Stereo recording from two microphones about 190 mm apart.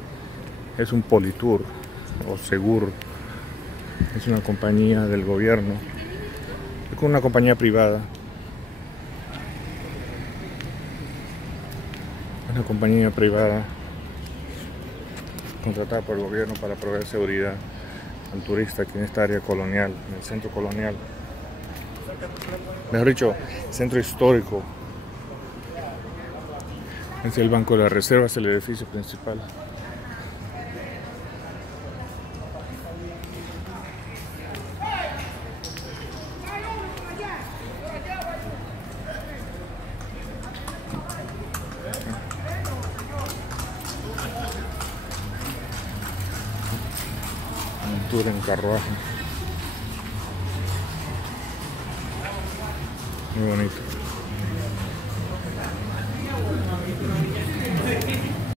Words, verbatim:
es un Politur o Segur, es una compañía del gobierno, es una compañía privada, una compañía privada contratada por el gobierno para proveer seguridad al turista aquí en esta área colonial, en el centro colonial, mejor dicho, centro histórico. Es el Banco de la Reserva, es el edificio principal. Un tour en carruaje. Muy bonito.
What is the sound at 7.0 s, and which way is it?
Speech, 20° left (ahead or behind).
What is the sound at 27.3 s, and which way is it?
Speech, 55° left (ahead or behind).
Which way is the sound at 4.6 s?
25° left (ahead or behind).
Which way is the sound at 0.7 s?
20° left (ahead or behind).